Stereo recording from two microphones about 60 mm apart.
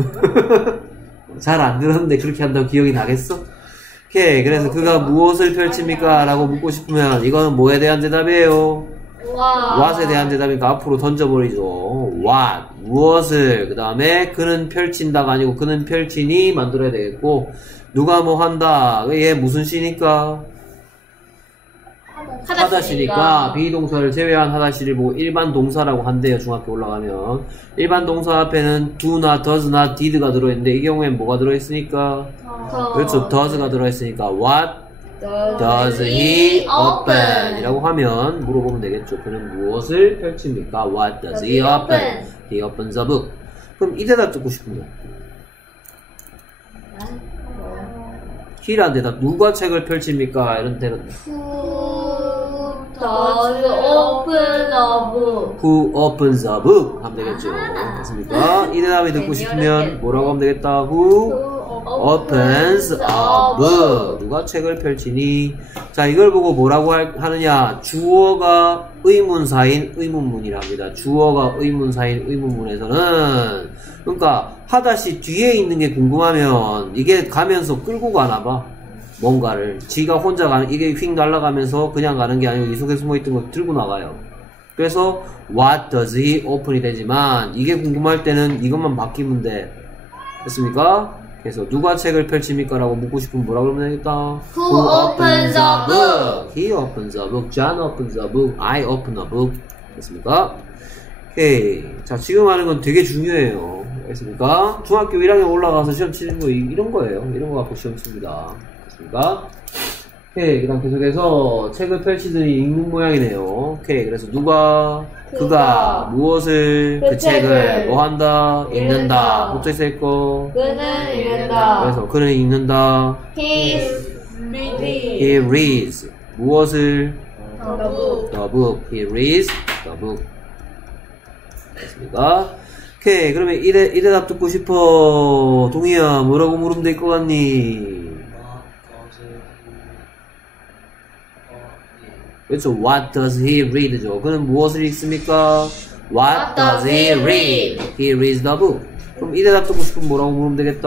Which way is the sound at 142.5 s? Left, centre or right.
Right.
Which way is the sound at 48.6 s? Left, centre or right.
Right.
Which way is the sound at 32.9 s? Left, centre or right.
Right.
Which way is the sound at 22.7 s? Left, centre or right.
Right.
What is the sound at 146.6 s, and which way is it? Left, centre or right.
Speech, right.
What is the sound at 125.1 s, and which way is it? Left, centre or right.
Speech, right.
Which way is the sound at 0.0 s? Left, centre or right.
Right.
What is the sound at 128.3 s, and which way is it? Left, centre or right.
Speech, right.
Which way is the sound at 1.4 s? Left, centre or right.
Right.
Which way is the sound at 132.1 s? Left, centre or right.
Right.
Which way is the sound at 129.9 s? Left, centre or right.
Right.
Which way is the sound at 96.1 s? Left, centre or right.
Right.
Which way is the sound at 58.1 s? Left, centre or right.
Right.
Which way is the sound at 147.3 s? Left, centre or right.
Right.